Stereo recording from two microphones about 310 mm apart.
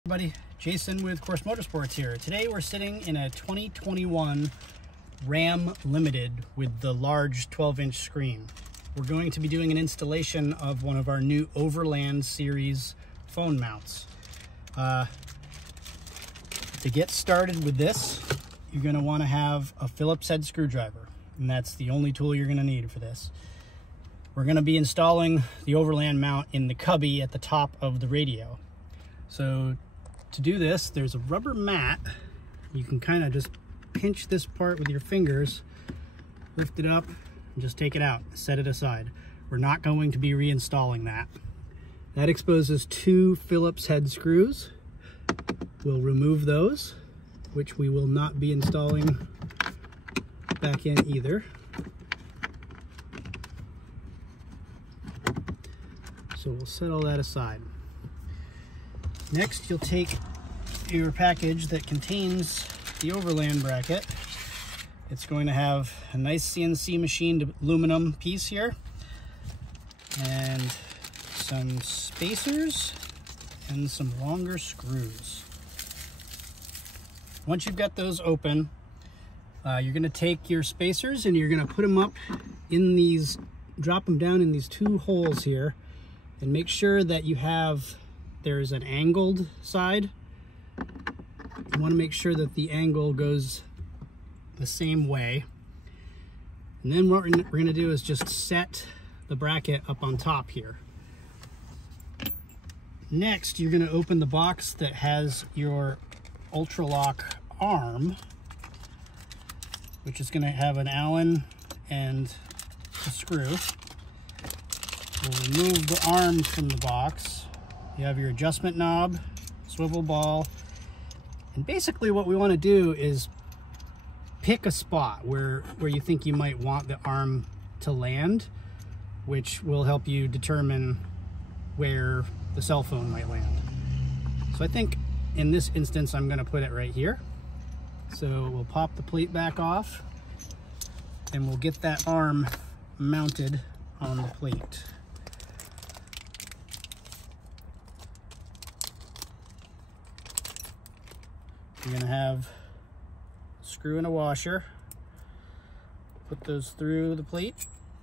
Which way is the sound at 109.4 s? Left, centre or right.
Centre.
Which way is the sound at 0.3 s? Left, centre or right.
Centre.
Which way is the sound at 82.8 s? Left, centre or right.
Right.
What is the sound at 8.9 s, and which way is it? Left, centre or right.
Speech, right.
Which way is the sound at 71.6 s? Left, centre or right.
Centre.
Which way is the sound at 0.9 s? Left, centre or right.
Right.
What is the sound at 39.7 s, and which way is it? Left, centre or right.
Speech, right.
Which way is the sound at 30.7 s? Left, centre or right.
Centre.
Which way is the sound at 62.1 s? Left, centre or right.
Centre.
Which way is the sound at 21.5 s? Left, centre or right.
Centre.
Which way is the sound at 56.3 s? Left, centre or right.
Centre.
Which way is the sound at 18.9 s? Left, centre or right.
Right.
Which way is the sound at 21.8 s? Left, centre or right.
Right.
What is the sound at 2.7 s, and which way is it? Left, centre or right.
Speech, centre.